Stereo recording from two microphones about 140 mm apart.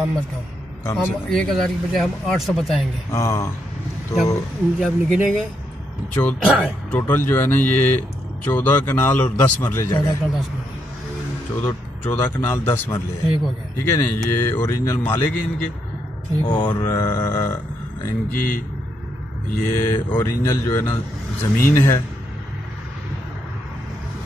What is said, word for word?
हम हम एक हजार की बजाय हम आठ सौ बताएंगे। हाँ तो जब, जब निकलेंगे टोटल जो है ना ये चौदह कनाल और दस मरले जाएगा। चौदह चौदह कनाल दस मरले ठीक है ना। ये ओरिजिनल मालिक है इनके और इनकी ये ओरिजिनल जो है ना जमीन है।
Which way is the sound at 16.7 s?
20° left (ahead or behind).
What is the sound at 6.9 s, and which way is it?
A man's voice, 15° left (ahead or behind).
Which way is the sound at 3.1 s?
20° left (ahead or behind).